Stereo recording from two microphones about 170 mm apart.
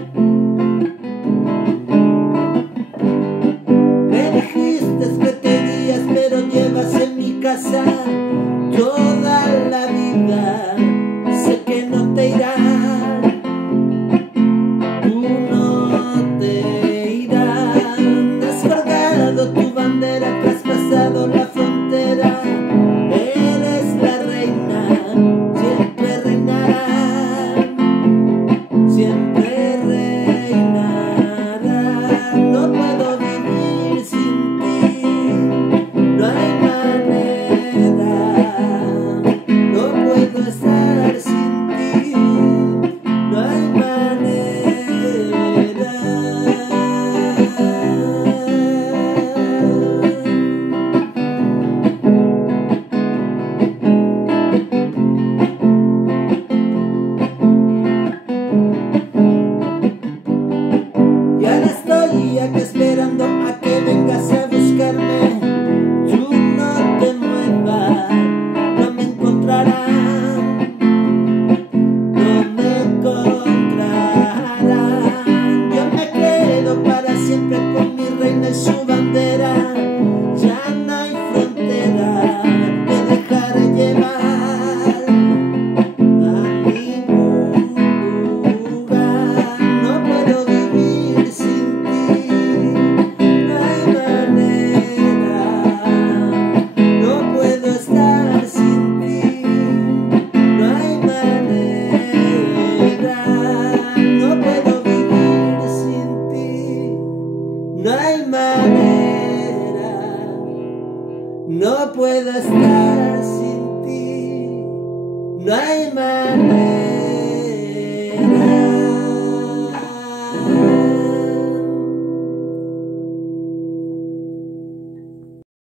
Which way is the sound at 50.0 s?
Centre (ahead or behind).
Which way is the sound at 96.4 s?
Centre (ahead or behind).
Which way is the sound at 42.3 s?
15° left (ahead or behind).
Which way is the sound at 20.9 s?
15° left (ahead or behind).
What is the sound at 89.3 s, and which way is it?
Music, centre (ahead or behind).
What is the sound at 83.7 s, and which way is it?
Music, 15° left (ahead or behind).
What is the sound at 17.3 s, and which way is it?
Music, 15° left (ahead or behind).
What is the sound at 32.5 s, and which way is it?
Music, 15° left (ahead or behind).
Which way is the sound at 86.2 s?
10° left (ahead or behind).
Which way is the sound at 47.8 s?
15° left (ahead or behind).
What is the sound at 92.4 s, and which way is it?
Music, 20° left (ahead or behind).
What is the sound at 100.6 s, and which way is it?
Music, 15° left (ahead or behind).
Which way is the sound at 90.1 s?
20° left (ahead or behind).